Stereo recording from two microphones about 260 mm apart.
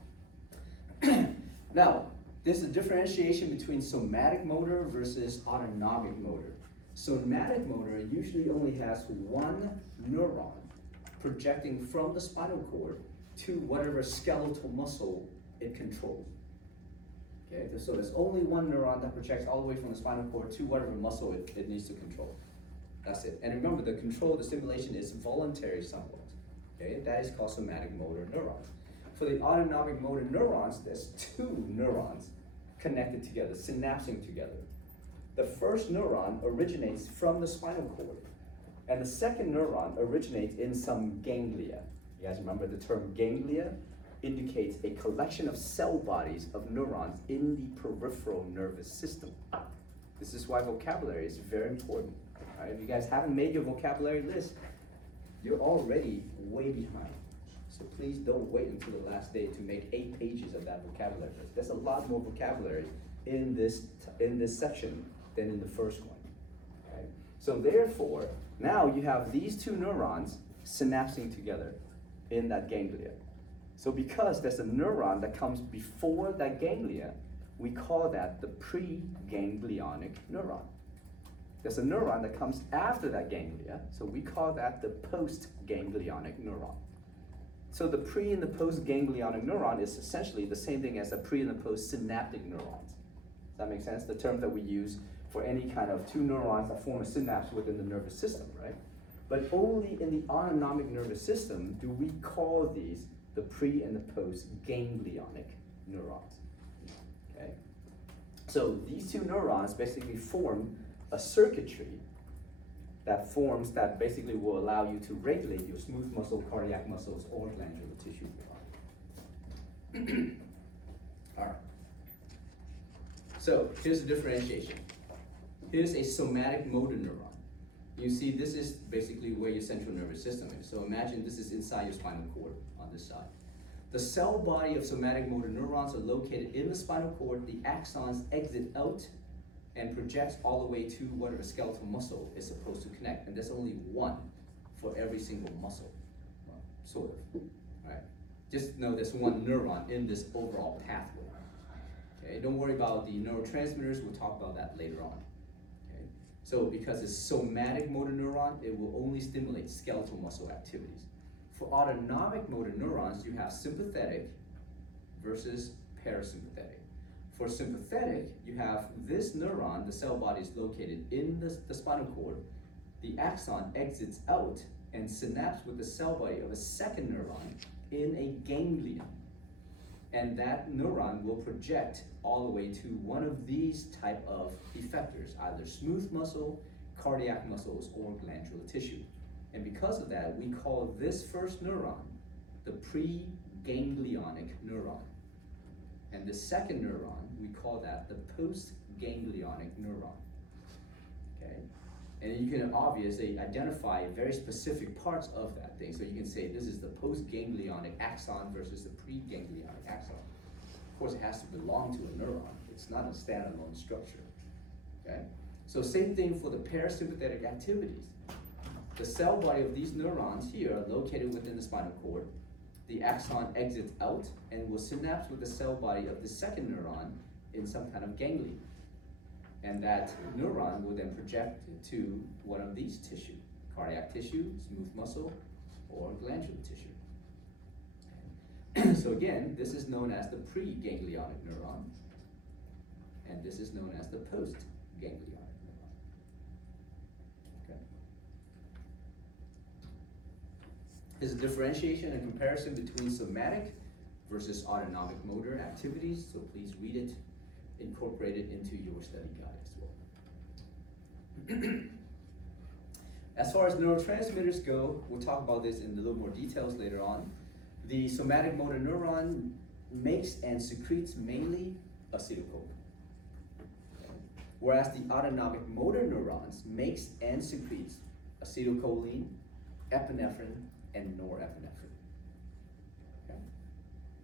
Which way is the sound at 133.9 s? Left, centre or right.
Left.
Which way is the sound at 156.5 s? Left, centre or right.
Left.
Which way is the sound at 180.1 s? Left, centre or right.
Left.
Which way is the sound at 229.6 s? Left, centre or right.
Left.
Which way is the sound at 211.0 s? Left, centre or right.
Left.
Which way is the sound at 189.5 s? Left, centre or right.
Left.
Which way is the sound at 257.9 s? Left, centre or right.
Left.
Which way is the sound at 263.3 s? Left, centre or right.
Left.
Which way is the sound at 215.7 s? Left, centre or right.
Left.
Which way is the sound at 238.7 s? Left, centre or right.
Left.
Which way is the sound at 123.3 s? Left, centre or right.
Left.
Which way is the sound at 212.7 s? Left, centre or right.
Left.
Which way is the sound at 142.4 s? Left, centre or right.
Left.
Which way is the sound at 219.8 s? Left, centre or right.
Left.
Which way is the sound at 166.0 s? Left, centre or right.
Left.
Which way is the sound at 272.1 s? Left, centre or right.
Left.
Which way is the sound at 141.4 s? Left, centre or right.
Left.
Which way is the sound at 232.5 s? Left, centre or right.
Left.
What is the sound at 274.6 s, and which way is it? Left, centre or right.
A man's voice, left.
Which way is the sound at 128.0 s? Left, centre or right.
Left.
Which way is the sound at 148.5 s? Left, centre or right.
Left.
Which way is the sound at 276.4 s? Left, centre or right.
Left.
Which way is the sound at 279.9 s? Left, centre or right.
Left.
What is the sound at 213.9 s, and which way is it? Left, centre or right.
Speech, left.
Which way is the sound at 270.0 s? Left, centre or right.
Left.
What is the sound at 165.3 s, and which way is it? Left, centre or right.
Speech, left.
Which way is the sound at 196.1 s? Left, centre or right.
Left.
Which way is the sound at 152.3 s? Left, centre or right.
Left.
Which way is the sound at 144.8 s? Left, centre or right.
Left.